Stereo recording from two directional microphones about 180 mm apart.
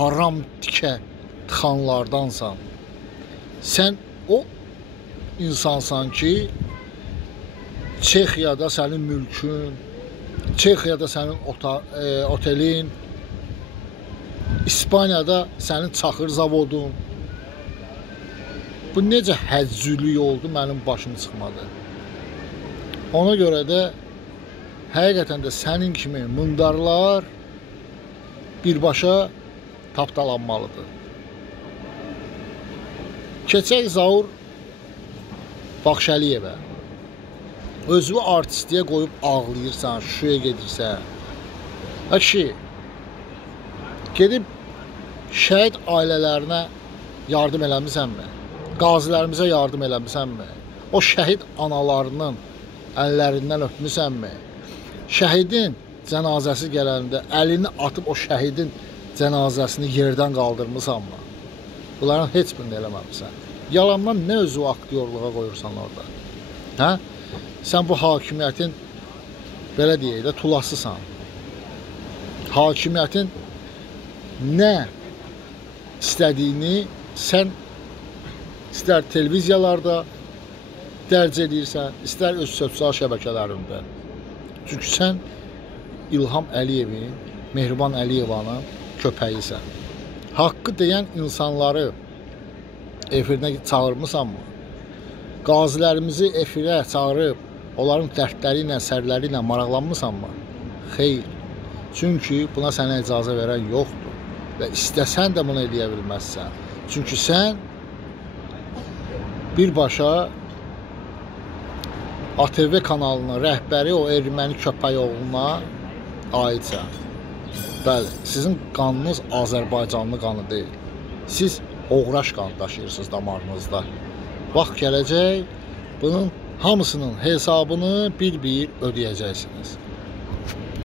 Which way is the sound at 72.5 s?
5° left (ahead or behind).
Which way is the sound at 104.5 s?
30° left (ahead or behind).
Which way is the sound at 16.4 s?
50° left (ahead or behind).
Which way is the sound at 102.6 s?
25° left (ahead or behind).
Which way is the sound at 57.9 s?
30° left (ahead or behind).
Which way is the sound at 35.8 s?
5° left (ahead or behind).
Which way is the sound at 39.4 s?
30° left (ahead or behind).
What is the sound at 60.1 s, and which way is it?
A man's voice, 25° left (ahead or behind).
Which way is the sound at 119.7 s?
30° left (ahead or behind).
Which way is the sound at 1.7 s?
30° left (ahead or behind).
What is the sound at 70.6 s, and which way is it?
Speech, 30° left (ahead or behind).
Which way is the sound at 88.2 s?
25° left (ahead or behind).